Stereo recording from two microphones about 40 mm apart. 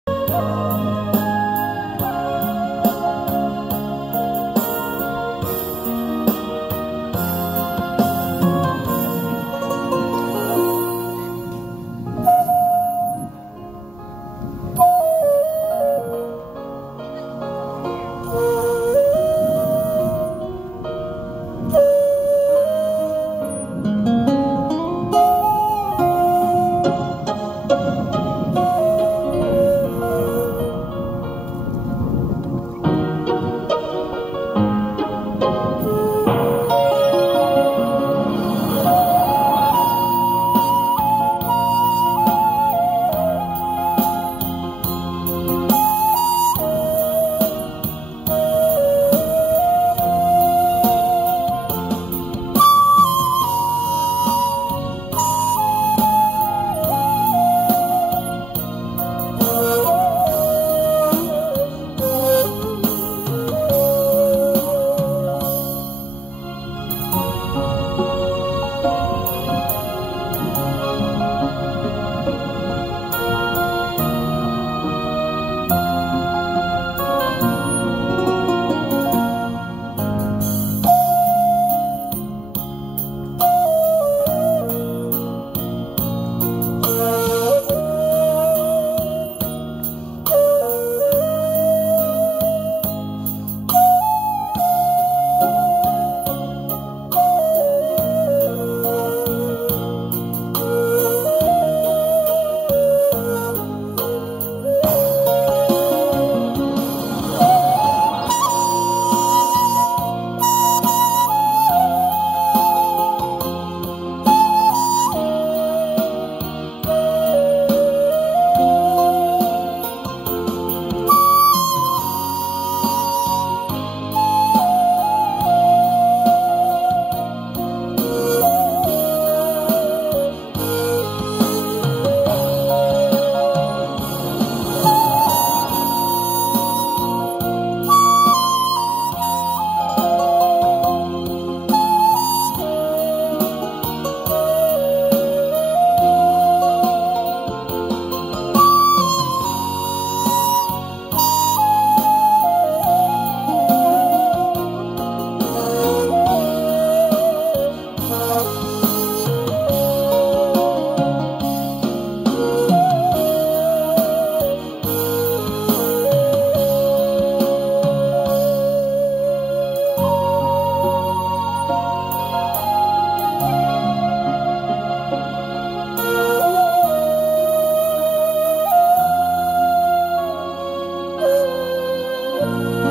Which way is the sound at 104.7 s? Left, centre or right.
Centre.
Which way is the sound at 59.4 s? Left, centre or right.
Left.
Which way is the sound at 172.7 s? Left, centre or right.
Left.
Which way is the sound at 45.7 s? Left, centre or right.
Left.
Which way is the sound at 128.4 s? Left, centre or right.
Left.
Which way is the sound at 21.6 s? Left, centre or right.
Centre.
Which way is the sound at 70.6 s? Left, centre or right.
Left.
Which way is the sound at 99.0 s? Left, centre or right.
Left.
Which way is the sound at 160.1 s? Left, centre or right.
Left.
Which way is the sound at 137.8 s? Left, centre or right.
Left.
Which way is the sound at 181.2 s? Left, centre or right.
Left.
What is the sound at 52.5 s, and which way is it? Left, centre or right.
Flute, left.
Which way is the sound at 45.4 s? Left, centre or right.
Left.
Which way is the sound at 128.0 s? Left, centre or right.
Left.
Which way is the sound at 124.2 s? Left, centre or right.
Left.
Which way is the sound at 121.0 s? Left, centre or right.
Left.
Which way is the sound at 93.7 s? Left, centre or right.
Left.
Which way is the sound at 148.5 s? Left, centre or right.
Left.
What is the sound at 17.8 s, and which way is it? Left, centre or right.
Music, centre.